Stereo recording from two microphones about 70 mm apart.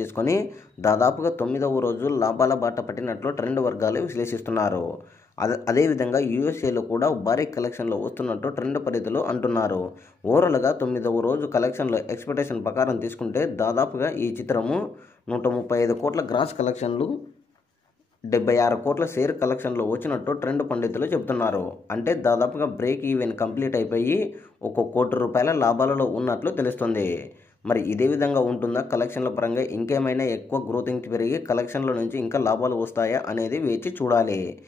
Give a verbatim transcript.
తీసుకొని దాదాపుగా తొమ్మిదవ రోజు లాభాల బాట పట్టినట్లు ట్రెండ్ వర్గాలు విశ్లేషిస్తున్నారు. అదే అదేవిధంగా యూఎస్ఏలో కూడా భారీ కలెక్షన్లు వస్తున్నట్టు ట్రెండ్ పరిధిలో అంటున్నారు. ఓవరాల్గా తొమ్మిదవ రోజు కలెక్షన్ల ఎక్స్పెక్టేషన్ ప్రకారం తీసుకుంటే దాదాపుగా ఈ చిత్రము నూట ముప్పై ఐదు కోట్ల గ్రాస్ కలెక్షన్లు, డెబ్బై ఆరు కోట్ల షేర్ కలెక్షన్లు వచ్చినట్టు ట్రెండ్ పండితులు చెబుతున్నారు. అంటే దాదాపుగా బ్రేక్ ఈవెన్ కంప్లీట్ అయిపోయి ఒక కోటి రూపాయల లాభాలలో ఉన్నట్లు తెలుస్తుంది. మరి ఇదే విధంగా ఉంటుందా కలెక్షన్ల పరంగా, ఇంకేమైనా ఎక్కువ గ్రోతింగ్ పెరిగి కలెక్షన్ల నుంచి ఇంకా లాభాలు వస్తాయా అనేది వేచి చూడాలి.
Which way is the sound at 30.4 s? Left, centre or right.
Left.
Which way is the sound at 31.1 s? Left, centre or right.
Left.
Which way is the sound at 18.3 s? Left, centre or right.
Left.